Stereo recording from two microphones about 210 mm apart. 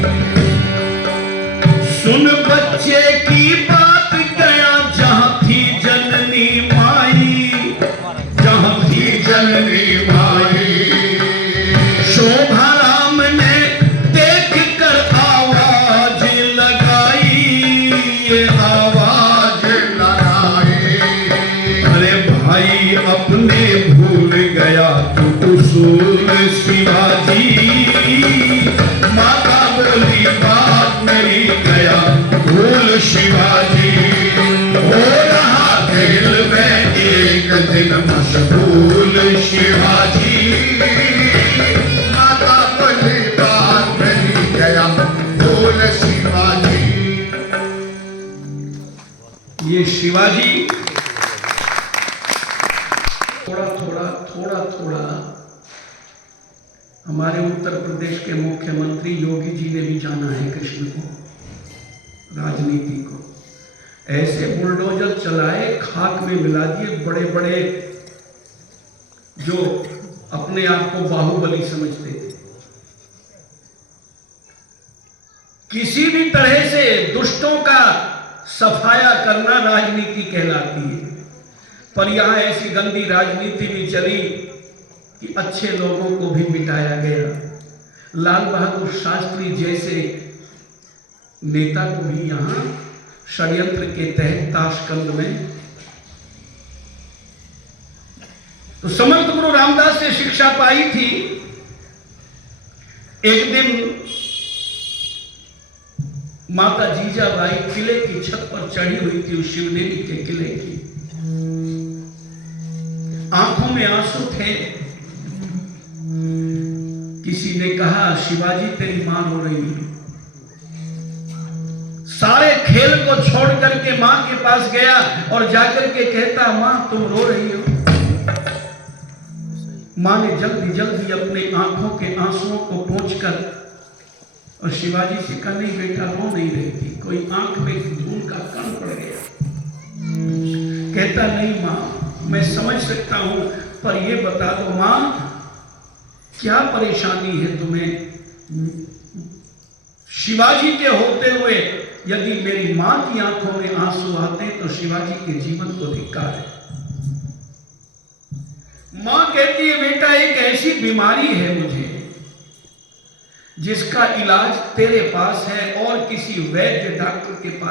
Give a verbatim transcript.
सुन बच्चे की बात गया जहां थी जननी माई, जहां थी जननी माई। शोभा राम ने देख कर आवाज लगाई, ये आवाज लगाई। अरे भाई अपने भूल गया तू उसूल शिवाजी। माता बोली बात मेरी गया भूल शिवाजी। हो रहा दिल में एक दिन मशगूल शिवाजी। माता बोली बात मेरी गया भूल शिवाजी। ये शिवाजी थोड़ा थोड़ा थोड़ा थोड़ा हमारे उत्तर प्रदेश के मुख्यमंत्री योगी जी ने भी जाना है कृष्ण को, राजनीति को। ऐसे बुलडोजर चलाए, खाक में मिला दिए। बड़े बड़े जो अपने आप को बाहुबली समझते थे, किसी भी तरह से दुष्टों का सफाया करना राजनीति कहलाती है। पर यहां ऐसी गंदी राजनीति भी चली कि अच्छे लोगों को भी मिटाया गया। लाल बहादुर शास्त्री जैसे नेता को भी यहां षड्यंत्र के तहत ताशकंद में। तो समर्थ गुरु रामदास से शिक्षा पाई थी। एक दिन माता जीजाबाई किले की छत पर चढ़ी हुई थी, उस शिवनेरी के किले की। आंखों में आंसू थे। किसी ने कहा शिवाजी तेरी मां रो रही है। सारे खेल को छोड़ करके मां के पास गया और जाकर के कहता मां तुम रो रही हो। मां ने जल्दी जल्दी अपने आंखों के आंसुओं को पोंछकर और शिवाजी से कहा नहीं बेटा रो नहीं रही थी, कोई आंख में धूल का कण पड़ गया। कहता नहीं मां मैं समझ सकता हूं, पर ये बता दो मां क्या परेशानी है तुम्हें? शिवाजी के होते हुए यदि मेरी मां की आंखों में आंसू आते तो शिवाजी के जीवन को धिक्कार है। मां कहती है बेटा एक ऐसी बीमारी है मुझे जिसका इलाज तेरे पास है और किसी वैद्य डॉक्टर के पास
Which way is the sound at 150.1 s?
55° right (ahead or behind).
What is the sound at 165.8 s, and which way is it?
A man's voice, 55° right (ahead or behind).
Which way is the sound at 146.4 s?
55° right (ahead or behind).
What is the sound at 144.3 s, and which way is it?
A man's voice, 50° right (ahead or behind).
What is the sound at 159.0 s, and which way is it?
A man's voice, 55° right (ahead or behind).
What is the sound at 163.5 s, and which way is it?
A man's voice, 55° right (ahead or behind).